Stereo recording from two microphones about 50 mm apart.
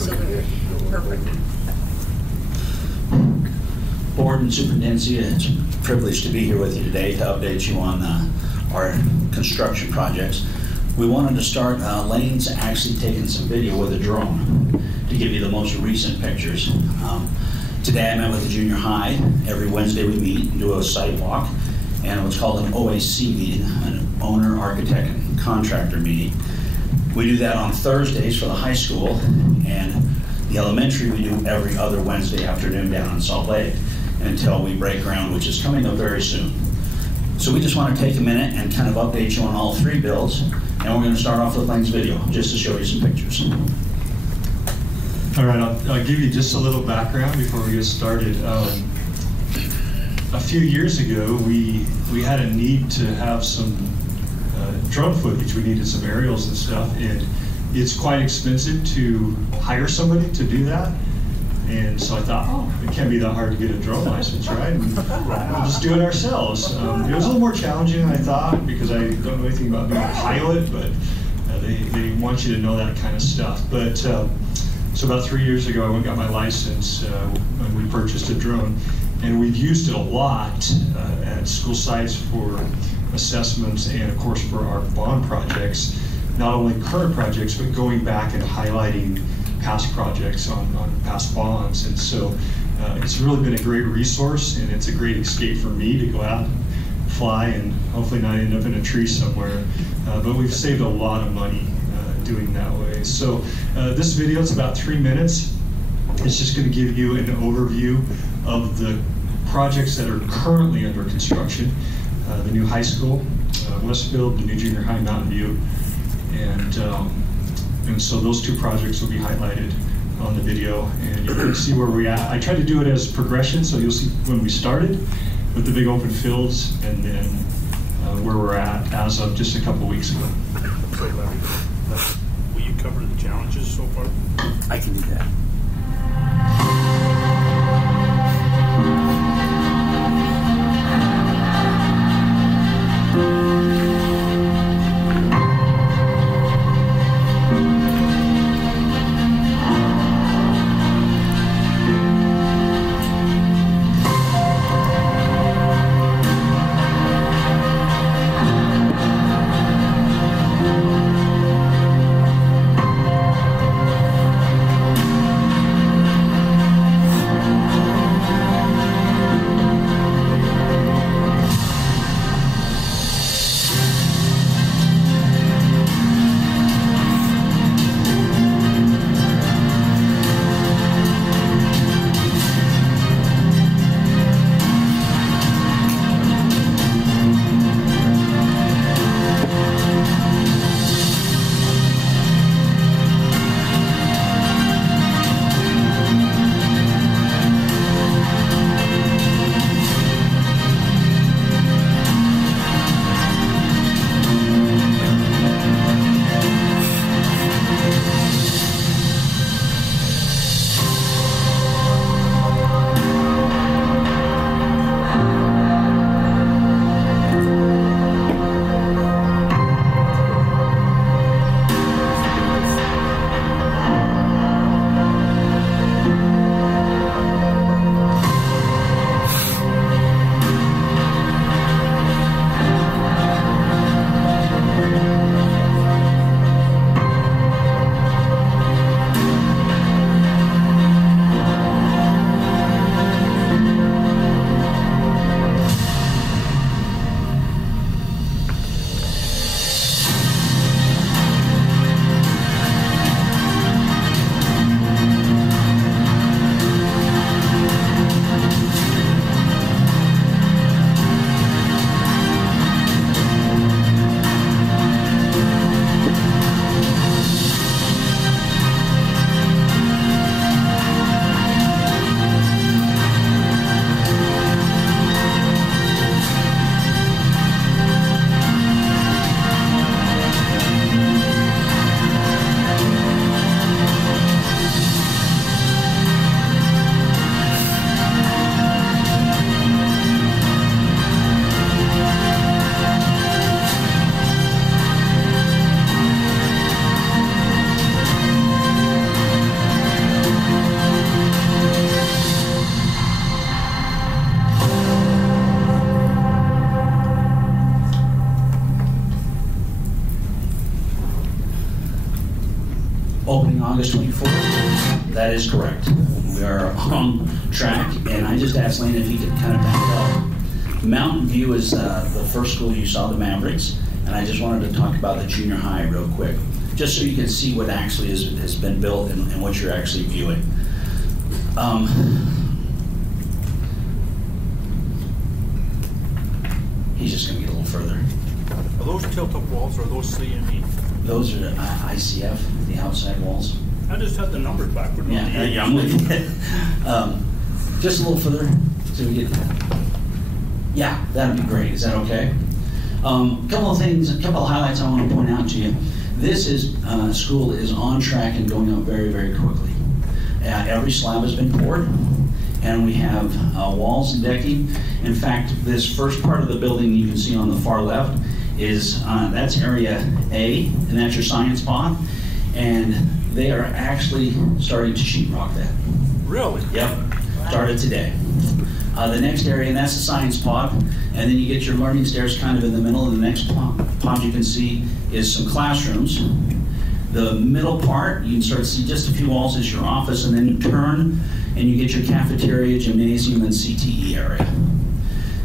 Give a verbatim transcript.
Perfect. Board and Superintendency, it's a privilege to be here with you today to update you on uh, our construction projects. We wanted to start, uh, Lane's actually taking some video with a drone to give you the most recent pictures. Um, today I met with the junior high. Every Wednesday we meet and do a site walk, and what's called an O A C meeting, an owner, architect, and contractor meeting. We do that on Thursdays for the high school, and the elementary we do every other Wednesday afternoon down in Salt Lake until we break ground, which is coming up very soon. So we just want to take a minute and kind of update you on all three builds, and we're going to start off with Lane's video just to show you some pictures. All right, I'll, I'll give you just a little background before we get started. Um, a few years ago, we we had a need to have some uh, drone footage. We needed some aerials and stuff, and it's quite expensive to hire somebody to do that. And so I thought, oh, it can't be that hard to get a drone license, right? And we'll just do it ourselves. Um, it was a little more challenging than I thought because I don't know anything about being a pilot, but uh, they, they want you to know that kind of stuff. But uh, so about three years ago, I went and got my license uh, when we purchased a drone. And we've used it a lot uh, at school sites for assessments and, of course, for our bond projects. Not only current projects, but going back and highlighting past projects on, on past bonds. And so uh, it's really been a great resource, and it's a great escape for me to go out and fly and hopefully not end up in a tree somewhere. Uh, but we've saved a lot of money uh, doing that way. So uh, this video is about three minutes. It's just going to give you an overview of the projects that are currently under construction. Uh, the new high school, uh, Westfield, the new junior high, Mountain View. And, um, and so those two projects will be highlighted on the video, and you can see where we're at. I tried to do it as progression, so you'll see when we started with the big open fields, and then uh, where we're at as of just a couple weeks ago. So Larry, will you cover the challenges so far? I can do that. Opening August twenty-fourth. That is correct. We are on track, and I just asked Lane if he could kind of back up. Mountain View is uh, the first school you saw the Mavericks, and I just wanted to talk about the junior high real quick, just so you can see what actually is, has been built and, and what you're actually viewing. Um, he's just going to get a little further. Are those tilt-up walls or are those C M E? Those are I C F, the outside walls. I just had the numbers backward. Yeah, yeah, yeah, I'm with you. um, just a little further so we get that. Yeah, that'd be great. Is that okay? Um, a couple of things, a couple of highlights I want to point out to you. This is uh, school is on track and going up very, very quickly. Uh, every slab has been poured, and we have uh, walls and decking. In fact, this first part of the building you can see on the far left is uh, that's area A, and that's your science pod, and they are actually starting to sheetrock that. Really? Yep. Wow. Started today. Uh, the next area, and that's the science pod, and then you get your learning stairs kind of in the middle, and the next pod you can see is some classrooms. The middle part, you can start to see just a few walls is your office, and then you turn and you get your cafeteria, gymnasium, and C T E area.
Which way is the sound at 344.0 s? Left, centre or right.
Centre.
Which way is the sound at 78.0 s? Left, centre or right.
Centre.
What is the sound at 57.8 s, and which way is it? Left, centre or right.
Speech, centre.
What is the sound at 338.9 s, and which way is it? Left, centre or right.
A man's voice, centre.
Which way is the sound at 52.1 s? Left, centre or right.
Centre.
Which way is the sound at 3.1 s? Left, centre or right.
Centre.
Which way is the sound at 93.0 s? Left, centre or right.
Centre.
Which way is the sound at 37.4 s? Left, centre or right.
Centre.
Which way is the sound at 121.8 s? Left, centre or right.
Left.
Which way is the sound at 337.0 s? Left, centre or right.
Right.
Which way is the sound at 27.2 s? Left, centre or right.
Centre.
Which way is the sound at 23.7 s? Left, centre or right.
Centre.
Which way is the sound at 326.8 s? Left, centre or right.
Centre.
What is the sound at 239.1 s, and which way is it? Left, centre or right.
Music, centre.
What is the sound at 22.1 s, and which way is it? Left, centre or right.
Speech, centre.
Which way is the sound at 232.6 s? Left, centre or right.
Centre.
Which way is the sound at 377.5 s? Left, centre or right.
Centre.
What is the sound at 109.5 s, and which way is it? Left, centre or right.
A man's voice, centre.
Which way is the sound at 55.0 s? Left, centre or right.
Centre.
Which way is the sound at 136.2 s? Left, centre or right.
Centre.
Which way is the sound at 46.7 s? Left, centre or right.
Centre.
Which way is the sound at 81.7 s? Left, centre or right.
Centre.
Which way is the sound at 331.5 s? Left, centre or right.
Centre.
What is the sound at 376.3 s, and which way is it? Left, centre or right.
A man's voice, centre.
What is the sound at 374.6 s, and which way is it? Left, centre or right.
A man's voice, centre.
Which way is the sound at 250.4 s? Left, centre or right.
Centre.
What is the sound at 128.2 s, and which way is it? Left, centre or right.
A man's voice, centre.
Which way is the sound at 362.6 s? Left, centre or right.
Centre.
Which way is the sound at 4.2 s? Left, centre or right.
Centre.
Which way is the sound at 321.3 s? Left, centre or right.
Centre.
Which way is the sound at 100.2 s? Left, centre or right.
Centre.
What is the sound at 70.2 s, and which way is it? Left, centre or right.
Speech, centre.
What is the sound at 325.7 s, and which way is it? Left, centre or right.
Music, centre.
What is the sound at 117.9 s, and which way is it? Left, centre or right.
A man's voice, centre.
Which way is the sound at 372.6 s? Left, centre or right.
Centre.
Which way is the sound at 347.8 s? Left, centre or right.
Right.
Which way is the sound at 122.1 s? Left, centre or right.
Centre.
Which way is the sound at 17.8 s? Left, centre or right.
Centre.